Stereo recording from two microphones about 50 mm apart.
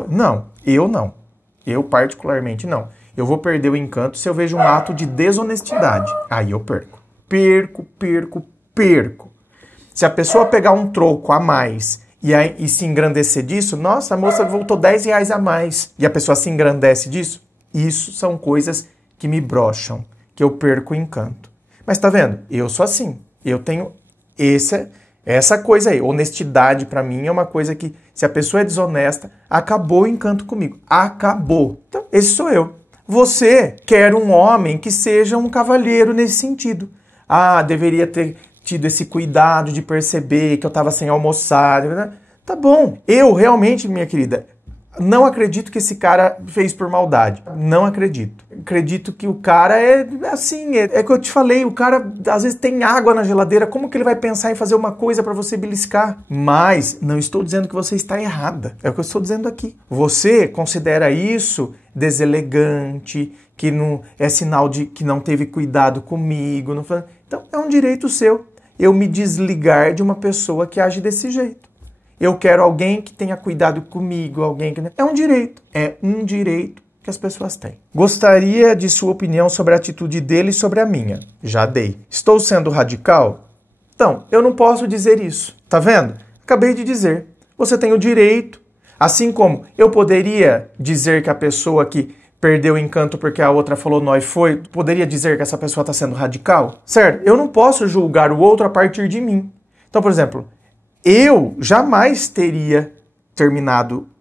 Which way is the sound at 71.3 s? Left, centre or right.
Left.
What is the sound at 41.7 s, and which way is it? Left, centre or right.
Speech, left.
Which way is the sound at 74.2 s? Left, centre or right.
Left.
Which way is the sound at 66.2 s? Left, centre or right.
Centre.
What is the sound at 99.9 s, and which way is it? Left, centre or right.
Speech, centre.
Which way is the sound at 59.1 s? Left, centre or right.
Left.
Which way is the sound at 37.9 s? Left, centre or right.
Left.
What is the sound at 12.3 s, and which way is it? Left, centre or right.
Speech, left.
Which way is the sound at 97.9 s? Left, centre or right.
Left.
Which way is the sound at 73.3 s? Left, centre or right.
Centre.